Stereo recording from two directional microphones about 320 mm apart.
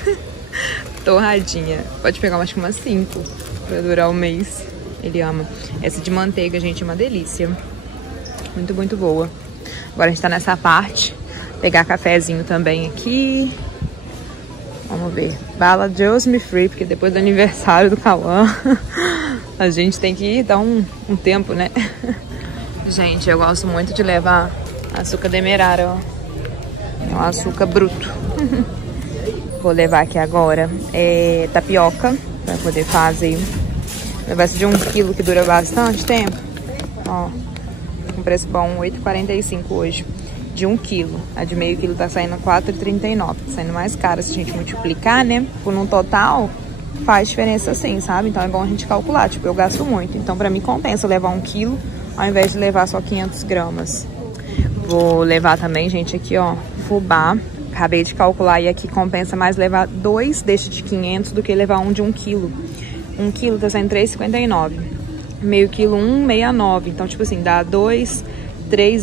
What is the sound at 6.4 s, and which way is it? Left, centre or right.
Speech, centre.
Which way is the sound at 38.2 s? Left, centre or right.
Centre.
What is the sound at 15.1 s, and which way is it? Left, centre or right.
Speech, centre.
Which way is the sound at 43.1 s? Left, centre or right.
Centre.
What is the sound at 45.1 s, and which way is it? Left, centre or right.
Speech, centre.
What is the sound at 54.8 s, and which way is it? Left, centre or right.
Speech, centre.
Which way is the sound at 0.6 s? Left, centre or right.
Centre.